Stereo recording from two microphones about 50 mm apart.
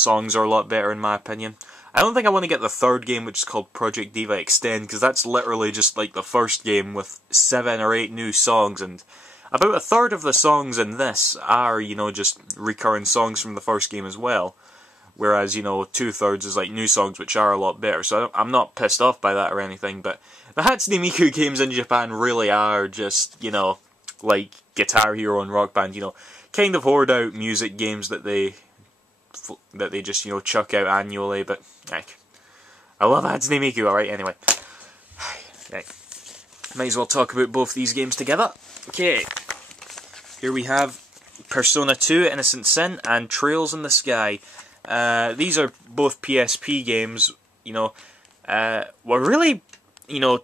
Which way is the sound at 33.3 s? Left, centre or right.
Centre.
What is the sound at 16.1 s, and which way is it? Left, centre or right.
Speech, centre.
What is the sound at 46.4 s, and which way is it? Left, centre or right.
Speech, centre.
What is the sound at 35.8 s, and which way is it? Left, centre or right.
Speech, centre.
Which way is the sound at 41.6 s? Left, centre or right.
Right.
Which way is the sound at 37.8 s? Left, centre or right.
Right.